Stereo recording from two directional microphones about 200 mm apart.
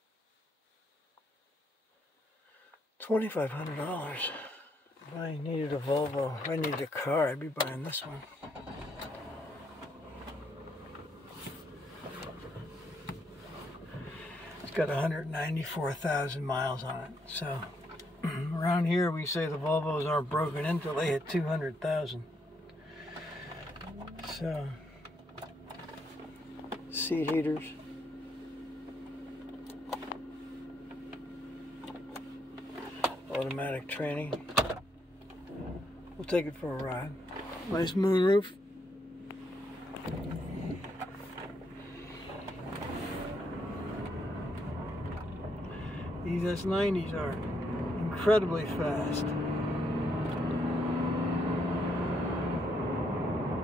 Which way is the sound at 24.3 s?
Centre (ahead or behind).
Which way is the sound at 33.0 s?
Centre (ahead or behind).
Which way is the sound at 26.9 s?
10° left (ahead or behind).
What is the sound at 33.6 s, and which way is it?
Speech, 10° left (ahead or behind).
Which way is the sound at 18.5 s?
20° left (ahead or behind).